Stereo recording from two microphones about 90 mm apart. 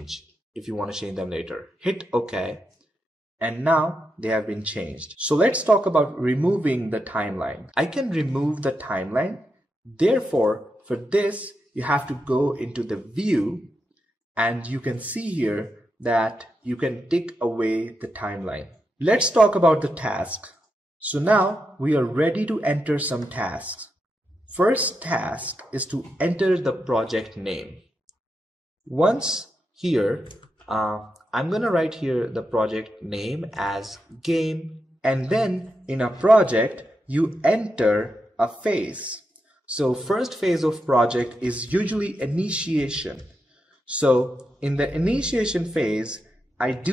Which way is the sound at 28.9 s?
10° right (ahead or behind).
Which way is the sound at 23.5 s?
15° right (ahead or behind).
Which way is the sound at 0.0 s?
5° right (ahead or behind).